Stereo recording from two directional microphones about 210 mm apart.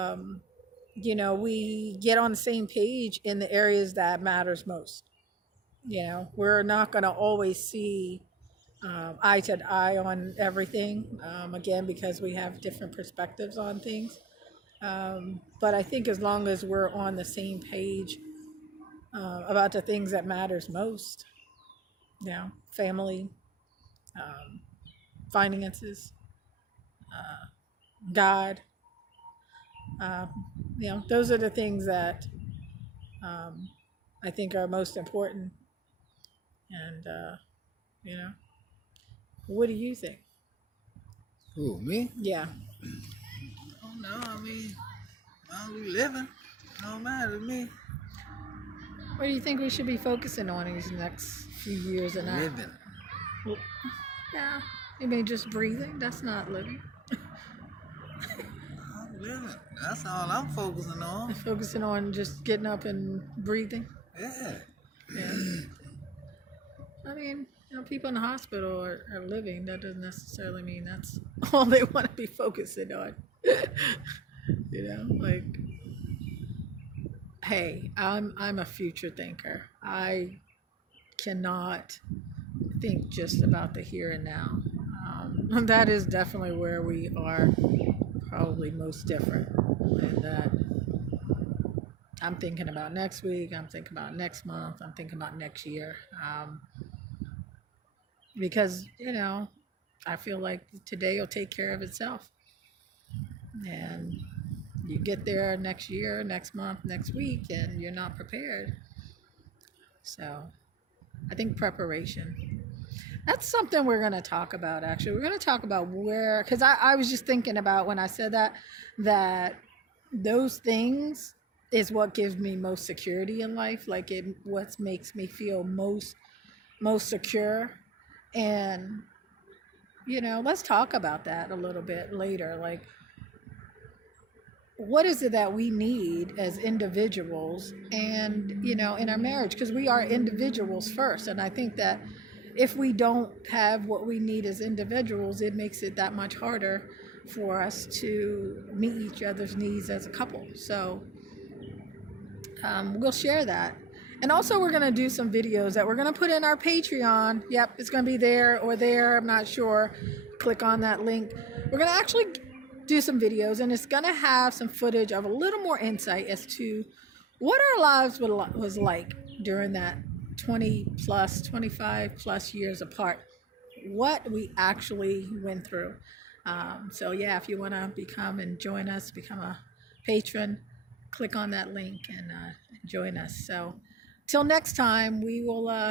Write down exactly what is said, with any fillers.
um, you know, we get on the same page in the areas that matters most. You know, we're not going to always see um, eye to eye on everything, um, again, because we have different perspectives on things. Um, but I think as long as we're on the same page uh, about the things that matters most, you know, family, um, finances, uh, God, uh, you know, those are the things that um, I think are most important. And, uh, you know, what do you think? Who, me? Yeah. Oh, no, I mean, while we living, it don't matter to me. What do you think we should be focusing on these next few years and that? Living. Well, yeah, you mean just breathing? That's not living. I'm living. That's all I'm focusing on. Focusing on just getting up and breathing? Yeah. Yeah. I mean, you know, people in the hospital are, are living. That doesn't necessarily mean that's all they want to be focusing on. You know, like, hey, I'm I'm a future thinker. I cannot think just about the here and now. Um, that is definitely where we are probably most different. And that I'm thinking about next week. I'm thinking about next month. I'm thinking about next year. Um, because, you know, I feel like today will take care of itself. And you get there next year, next month, next week, and you're not prepared. So I think preparation. That's something we're going to talk about, actually. We're going to talk about where, because I, I was just thinking about when I said that, that those things is what gives me most security in life. Like it, what makes me feel most, most secure. And, you know, let's talk about that a little bit later. Like, what is it that we need as individuals and, you know, in our marriage? Because we are individuals first. And I think that if we don't have what we need as individuals, it makes it that much harder for us to meet each other's needs as a couple. So um, we'll share that. And also we're going to do some videos that we're going to put in our Patreon. Yep, it's going to be there or there. I'm not sure. Click on that link. We're going to actually do some videos, and it's going to have some footage of a little more insight as to what our lives was like during that twenty plus, twenty-five plus years apart, what we actually went through. Um, so yeah, if you want to become and join us, become a patron, click on that link and uh, join us. So till next time, we will uh,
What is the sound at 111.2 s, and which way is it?
Speech, 15° right (ahead or behind).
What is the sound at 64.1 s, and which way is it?
Gasp, 20° left (ahead or behind).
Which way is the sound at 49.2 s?
15° right (ahead or behind).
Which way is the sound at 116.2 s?
15° right (ahead or behind).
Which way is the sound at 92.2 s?
20° right (ahead or behind).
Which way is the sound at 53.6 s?
30° right (ahead or behind).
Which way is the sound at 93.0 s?
20° right (ahead or behind).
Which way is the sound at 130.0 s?
15° right (ahead or behind).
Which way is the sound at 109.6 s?
20° right (ahead or behind).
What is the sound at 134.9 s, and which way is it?
A woman's voice, 15° right (ahead or behind).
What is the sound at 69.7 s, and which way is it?
Speech, 15° right (ahead or behind).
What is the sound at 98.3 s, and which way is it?
Speech, 15° right (ahead or behind).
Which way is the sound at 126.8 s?
15° right (ahead or behind).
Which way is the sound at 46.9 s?
15° left (ahead or behind).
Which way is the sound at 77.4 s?
15° right (ahead or behind).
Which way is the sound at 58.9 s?
20° left (ahead or behind).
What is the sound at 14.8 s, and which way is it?
Speech, 20° right (ahead or behind).